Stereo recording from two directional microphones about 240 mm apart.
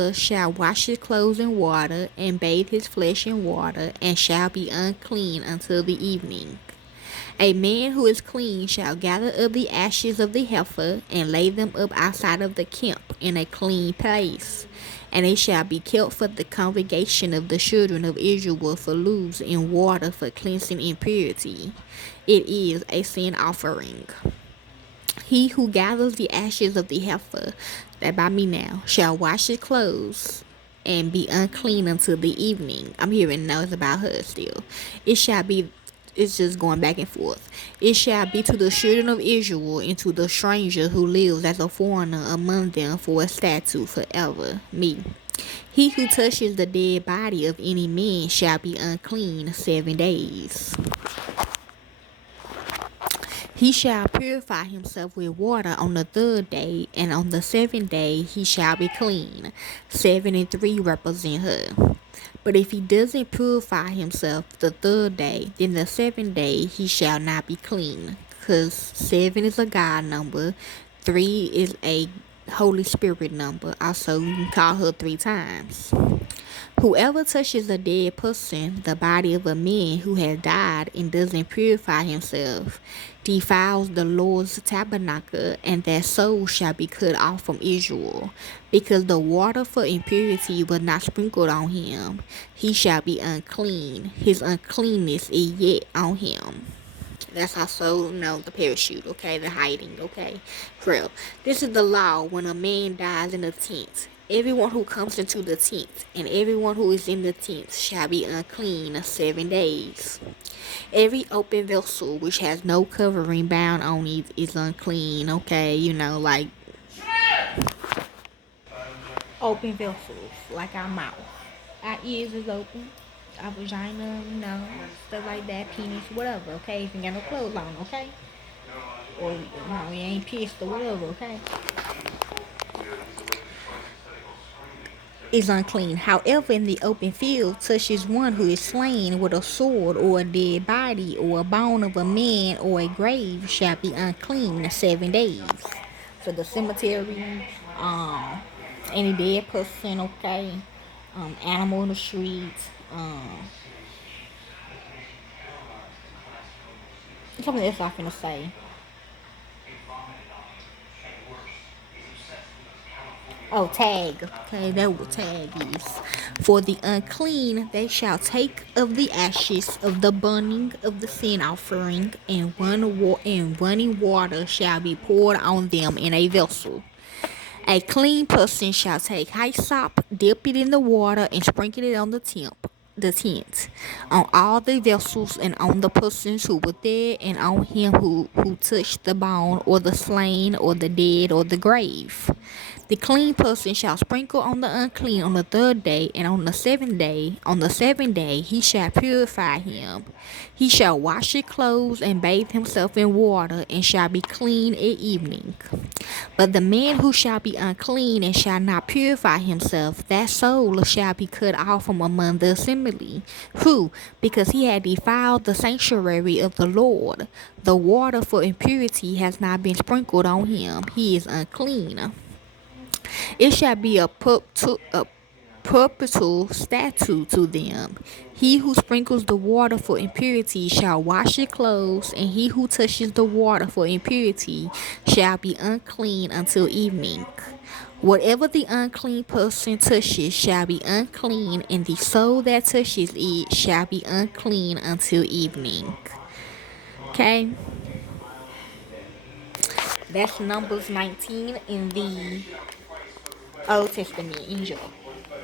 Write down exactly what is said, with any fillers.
shall wash his clothes in water, and bathe his flesh in water, and shall be unclean until the evening. A man who is clean shall gather up the ashes of the heifer, and lay them up outside of the camp in a clean place. And they shall be kept for the congregation of the children of Israel for loaves in water for cleansing impurity. It is a sin offering. He who gathers the ashes of the heifer, that by me now, shall wash his clothes, and be unclean until the evening. I'm hearing notes about her still. It shall be, it's just going back and forth. It shall be to the children of Israel, and to the stranger who lives as a foreigner among them, for a statute forever. Me. He who touches the dead body of any man shall be unclean seven days. He shall purify himself with water on the third day, and on the seventh day he shall be clean. Seven and three represent her. But if he doesn't purify himself the third day, then the seventh day he shall not be clean. Because seven is a God number, three is a Holy Spirit number. Also, you can call her three times. Whoever touches a dead person, the body of a man who has died, and doesn't purify himself, defiles the Lord's tabernacle, and that soul shall be cut off from Israel, because the water for impurity was not sprinkled on him. He shall be unclean. His uncleanness is yet on him. That's also, you know, the parachute, okay? The hiding, okay? Real. This is the law when a man dies in a tent. Everyone who comes into the tent, and everyone who is in the tent shall be unclean seven days. Every open vessel which has no covering bound on it is unclean, okay? You know, like open vessels, like our mouth. Our ears is open. Our vagina, you know, stuff like that, penis, whatever, okay? If you got no clothes on, okay? Or, you know, you ain't pissed or whatever, okay? Is unclean. However, in the open field touches one who is slain with a sword, or a dead body, or a bone of a man, or a grave, shall be unclean seven days. So the cemetery, um, any dead person, okay, um, animal in the streets, um, something else I'm gonna say. Oh, tag. Okay, that's what tag is. For the unclean, they shall take of the ashes of the burning of the sin offering, and one wa- and running water shall be poured on them in a vessel. A clean person shall take hyssop, dip it in the water, and sprinkle it on the tent, the tent, on all the vessels, and on the persons who were there, and on him who, who touched the bone, or the slain, or the dead, or the grave. The clean person shall sprinkle on the unclean on the third day, and on the seventh day, on the seventh day, he shall purify him. He shall wash his clothes and bathe himself in water, and shall be clean at evening. But the man who shall be unclean and shall not purify himself, that soul shall be cut off from among the assembly. Who? Because he had defiled the sanctuary of the Lord. The water for impurity has not been sprinkled on him. He is unclean. It shall be a, perpetu- a perpetual statute to them. He who sprinkles the water for impurity shall wash his clothes, and he who touches the water for impurity shall be unclean until evening. Whatever the unclean person touches shall be unclean, and the soul that touches it shall be unclean until evening. Okay? That's Numbers nineteen in the Old Testament. Enjoy.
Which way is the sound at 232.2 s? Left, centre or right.
Right.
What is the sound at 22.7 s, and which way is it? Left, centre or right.
Speech, right.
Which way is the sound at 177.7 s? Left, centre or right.
Right.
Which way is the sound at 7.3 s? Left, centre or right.
Right.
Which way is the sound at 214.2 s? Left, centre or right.
Right.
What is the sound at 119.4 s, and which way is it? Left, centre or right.
Speech, centre.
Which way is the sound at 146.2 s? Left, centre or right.
Centre.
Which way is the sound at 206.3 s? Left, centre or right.
Right.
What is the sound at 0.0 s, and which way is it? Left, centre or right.
Speech, right.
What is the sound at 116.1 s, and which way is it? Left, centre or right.
A woman's voice, right.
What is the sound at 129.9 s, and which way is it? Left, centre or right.
Speech, centre.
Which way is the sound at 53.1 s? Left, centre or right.
Right.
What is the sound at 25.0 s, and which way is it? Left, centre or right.
A woman's voice, right.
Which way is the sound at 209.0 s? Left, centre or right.
Right.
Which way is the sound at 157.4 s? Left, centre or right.
Centre.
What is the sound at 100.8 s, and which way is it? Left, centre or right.
Speech, right.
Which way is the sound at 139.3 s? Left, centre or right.
Right.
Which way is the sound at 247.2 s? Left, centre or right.
Right.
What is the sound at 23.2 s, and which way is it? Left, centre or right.
Speech, right.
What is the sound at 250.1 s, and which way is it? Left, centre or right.
Speech, right.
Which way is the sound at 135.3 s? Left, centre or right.
Right.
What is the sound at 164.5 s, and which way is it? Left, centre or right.
A woman's voice, right.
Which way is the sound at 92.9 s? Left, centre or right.
Right.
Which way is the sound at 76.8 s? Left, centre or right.
Right.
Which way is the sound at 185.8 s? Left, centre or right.
Right.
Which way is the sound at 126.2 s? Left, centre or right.
Centre.